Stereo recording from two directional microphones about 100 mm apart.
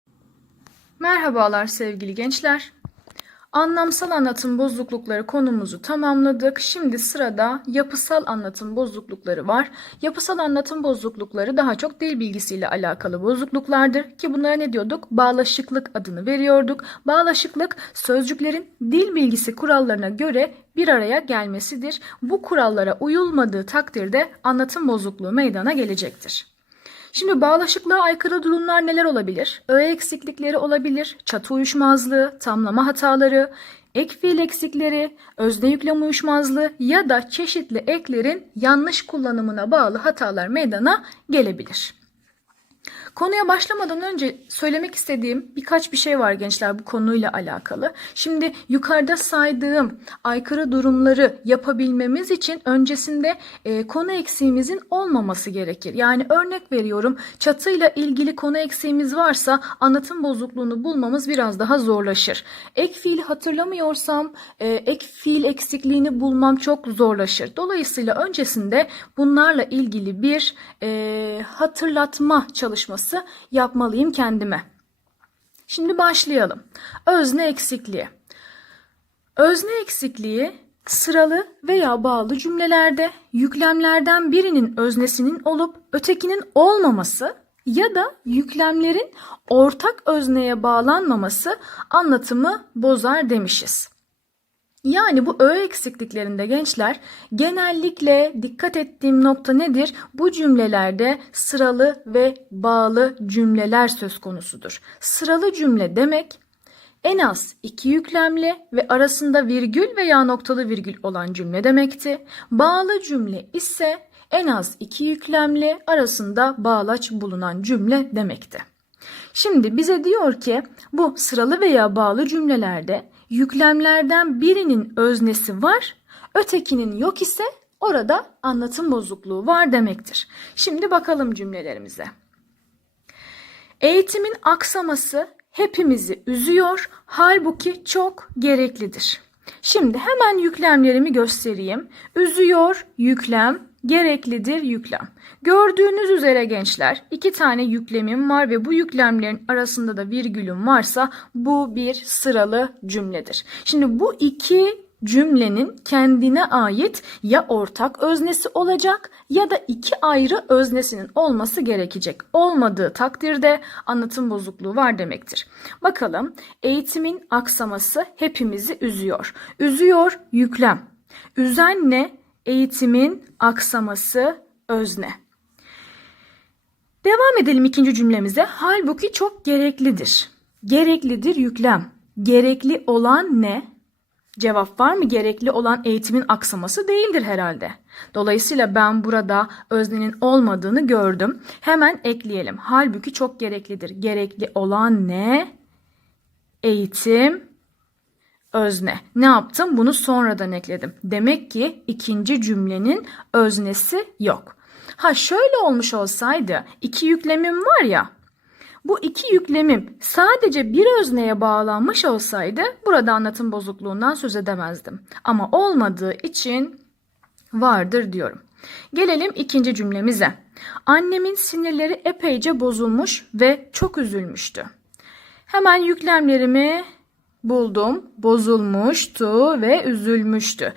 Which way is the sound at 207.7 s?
20° right (ahead or behind).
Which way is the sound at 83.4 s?
35° right (ahead or behind).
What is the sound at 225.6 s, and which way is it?
A woman's voice, 20° right (ahead or behind).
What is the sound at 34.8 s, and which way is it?
A woman's voice, 20° right (ahead or behind).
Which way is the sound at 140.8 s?
20° right (ahead or behind).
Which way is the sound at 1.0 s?
10° right (ahead or behind).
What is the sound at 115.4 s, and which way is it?
A woman's voice, 20° right (ahead or behind).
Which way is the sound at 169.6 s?
30° right (ahead or behind).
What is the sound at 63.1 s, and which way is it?
Speech, 35° right (ahead or behind).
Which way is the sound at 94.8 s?
25° right (ahead or behind).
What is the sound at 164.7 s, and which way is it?
Speech, 10° right (ahead or behind).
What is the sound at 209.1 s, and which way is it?
A woman's voice, 20° right (ahead or behind).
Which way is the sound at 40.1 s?
10° right (ahead or behind).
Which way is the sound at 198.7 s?
15° right (ahead or behind).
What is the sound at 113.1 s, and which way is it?
A woman's voice, 30° right (ahead or behind).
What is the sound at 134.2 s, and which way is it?
Speech, 10° right (ahead or behind).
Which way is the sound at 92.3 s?
30° right (ahead or behind).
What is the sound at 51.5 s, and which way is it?
A woman's voice, 10° right (ahead or behind).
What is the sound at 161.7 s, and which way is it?
Speech, 15° right (ahead or behind).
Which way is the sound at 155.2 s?
25° right (ahead or behind).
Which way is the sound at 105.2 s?
30° right (ahead or behind).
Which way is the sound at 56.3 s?
30° right (ahead or behind).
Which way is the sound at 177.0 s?
25° right (ahead or behind).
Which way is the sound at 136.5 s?
15° right (ahead or behind).